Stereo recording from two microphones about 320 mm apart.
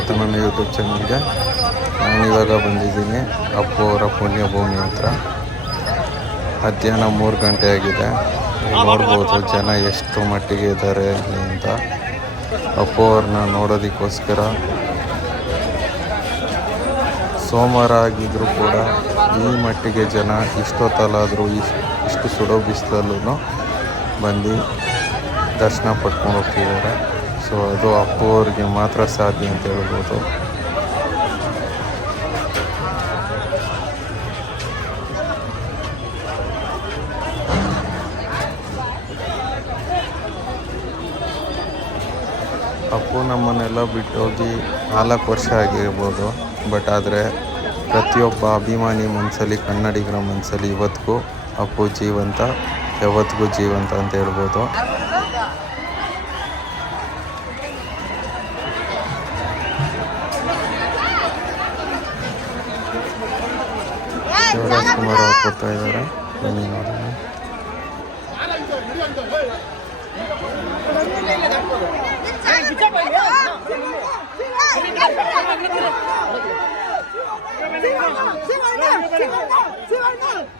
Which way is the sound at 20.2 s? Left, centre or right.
Centre.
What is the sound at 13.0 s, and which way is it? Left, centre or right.
Speech, centre.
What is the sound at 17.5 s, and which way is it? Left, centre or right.
Speech, centre.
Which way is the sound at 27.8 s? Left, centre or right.
Centre.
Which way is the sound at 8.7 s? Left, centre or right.
Right.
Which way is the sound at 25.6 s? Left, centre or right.
Centre.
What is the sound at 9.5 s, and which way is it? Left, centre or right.
Speech, centre.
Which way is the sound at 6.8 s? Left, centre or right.
Centre.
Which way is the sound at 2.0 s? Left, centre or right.
Centre.